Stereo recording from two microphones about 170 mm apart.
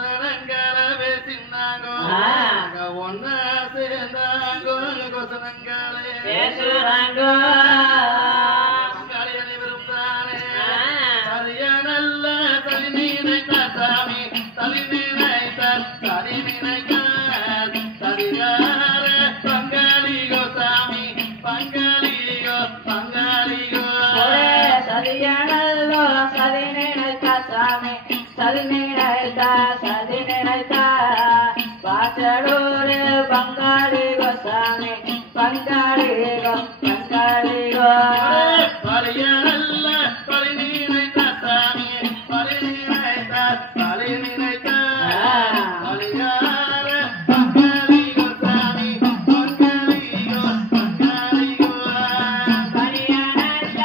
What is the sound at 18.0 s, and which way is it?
Music, 25° left (ahead or behind).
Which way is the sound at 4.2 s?
20° left (ahead or behind).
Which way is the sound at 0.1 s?
20° left (ahead or behind).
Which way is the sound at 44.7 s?
5° left (ahead or behind).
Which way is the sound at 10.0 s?
20° left (ahead or behind).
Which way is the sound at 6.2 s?
20° left (ahead or behind).